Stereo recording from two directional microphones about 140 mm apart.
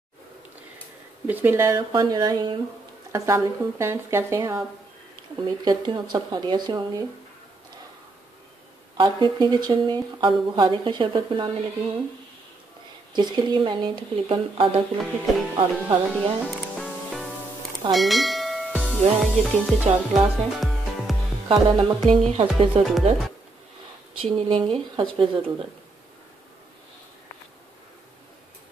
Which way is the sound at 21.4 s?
40° right (ahead or behind).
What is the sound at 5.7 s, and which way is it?
Speech, 30° right (ahead or behind).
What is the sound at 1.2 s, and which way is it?
Speech, 15° right (ahead or behind).